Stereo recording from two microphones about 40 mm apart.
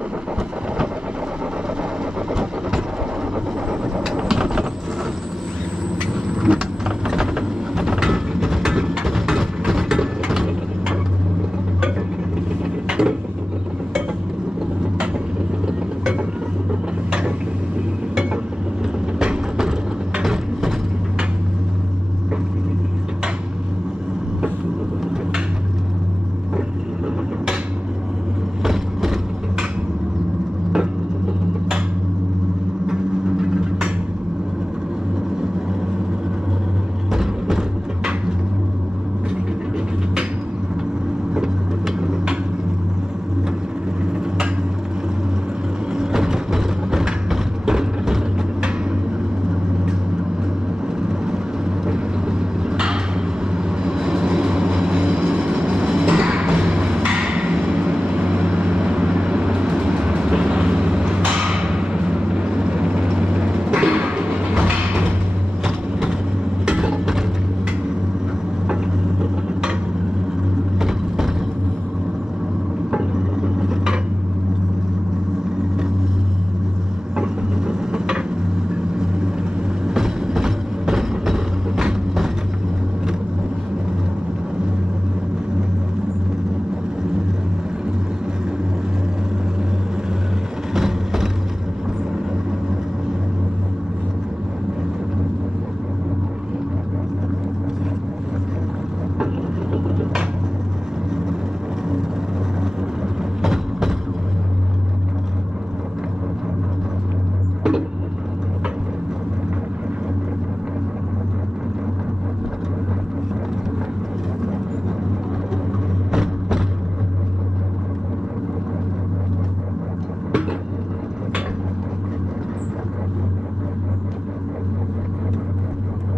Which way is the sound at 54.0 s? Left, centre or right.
Right.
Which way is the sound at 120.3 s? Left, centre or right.
Right.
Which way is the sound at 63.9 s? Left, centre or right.
Right.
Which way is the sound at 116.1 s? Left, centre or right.
Centre.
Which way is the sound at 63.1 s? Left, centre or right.
Right.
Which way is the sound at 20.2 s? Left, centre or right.
Centre.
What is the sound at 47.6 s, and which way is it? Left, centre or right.
Vehicle, centre.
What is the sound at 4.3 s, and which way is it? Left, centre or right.
Vehicle, centre.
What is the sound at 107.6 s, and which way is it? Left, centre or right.
Vehicle, centre.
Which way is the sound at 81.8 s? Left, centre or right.
Centre.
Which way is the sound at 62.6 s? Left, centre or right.
Right.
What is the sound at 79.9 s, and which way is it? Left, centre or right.
Train, centre.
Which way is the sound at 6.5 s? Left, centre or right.
Right.